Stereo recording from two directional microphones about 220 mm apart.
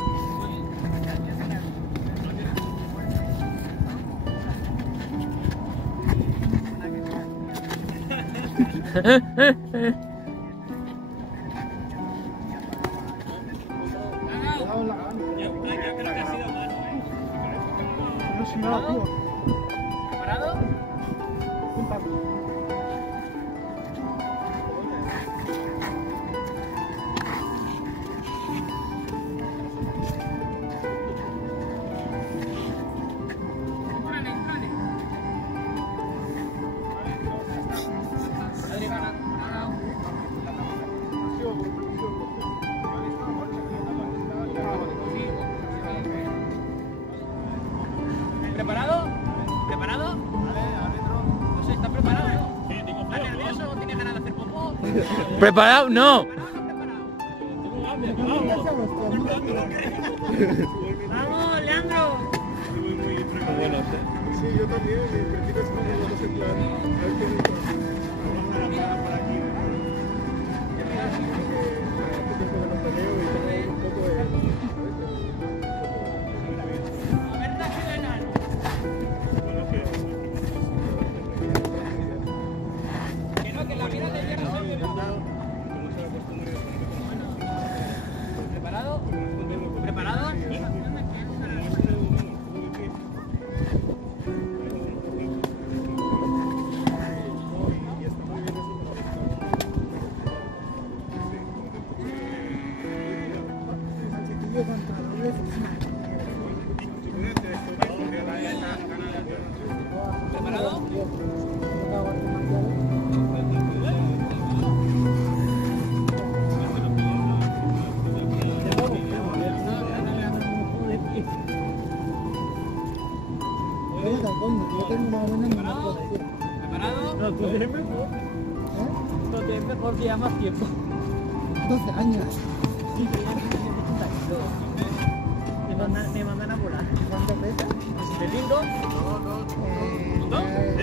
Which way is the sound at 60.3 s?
55° right (ahead or behind).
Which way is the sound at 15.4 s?
45° right (ahead or behind).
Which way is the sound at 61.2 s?
55° right (ahead or behind).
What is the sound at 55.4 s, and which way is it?
Speech, centre (ahead or behind).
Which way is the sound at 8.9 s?
Centre (ahead or behind).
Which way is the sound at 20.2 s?
5° right (ahead or behind).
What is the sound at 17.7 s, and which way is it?
Music, 45° right (ahead or behind).